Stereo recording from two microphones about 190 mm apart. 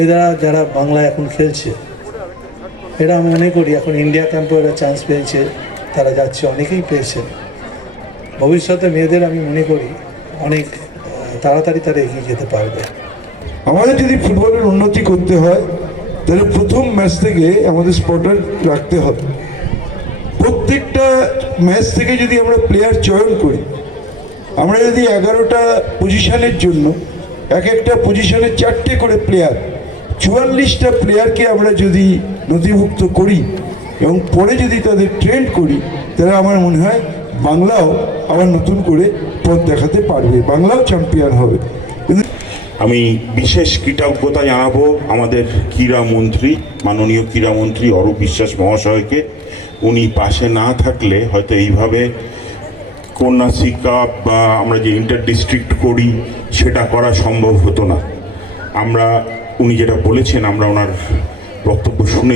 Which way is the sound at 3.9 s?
35° left (ahead or behind).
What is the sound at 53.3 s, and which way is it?
A man's voice, 30° left (ahead or behind).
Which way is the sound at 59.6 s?
30° left (ahead or behind).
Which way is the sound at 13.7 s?
40° left (ahead or behind).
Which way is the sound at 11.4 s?
40° left (ahead or behind).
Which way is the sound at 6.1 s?
35° left (ahead or behind).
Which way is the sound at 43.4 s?
25° left (ahead or behind).